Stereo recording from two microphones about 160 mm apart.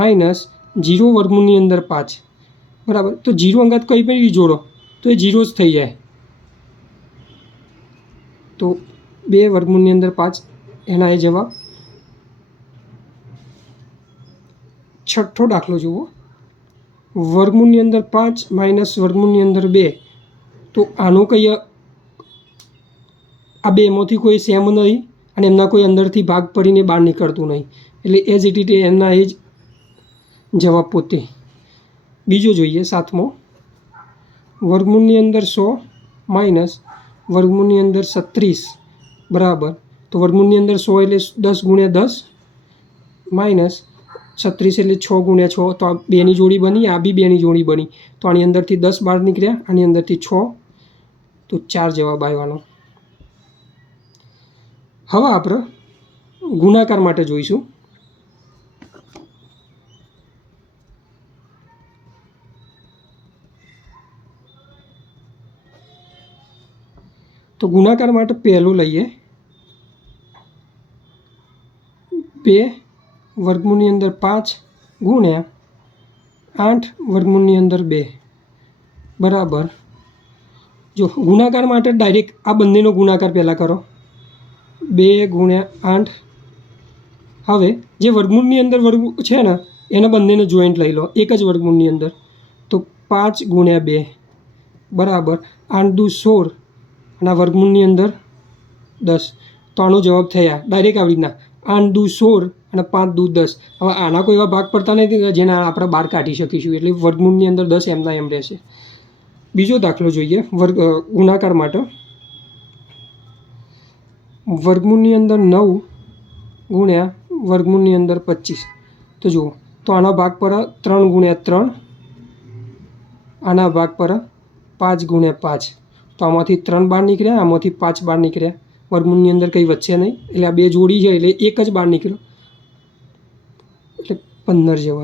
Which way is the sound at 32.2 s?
45° left (ahead or behind).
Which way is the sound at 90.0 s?
40° left (ahead or behind).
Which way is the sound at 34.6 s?
45° left (ahead or behind).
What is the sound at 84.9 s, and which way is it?
Speech, 40° left (ahead or behind).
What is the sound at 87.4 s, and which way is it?
Speech, 40° left (ahead or behind).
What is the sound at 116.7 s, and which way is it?
Speech, 40° left (ahead or behind).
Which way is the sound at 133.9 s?
40° left (ahead or behind).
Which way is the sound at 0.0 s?
40° left (ahead or behind).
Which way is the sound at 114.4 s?
35° left (ahead or behind).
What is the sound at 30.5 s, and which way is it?
Speech, 30° left (ahead or behind).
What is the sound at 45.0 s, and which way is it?
Speech, 40° left (ahead or behind).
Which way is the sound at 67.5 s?
40° left (ahead or behind).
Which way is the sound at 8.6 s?
40° left (ahead or behind).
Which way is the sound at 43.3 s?
40° left (ahead or behind).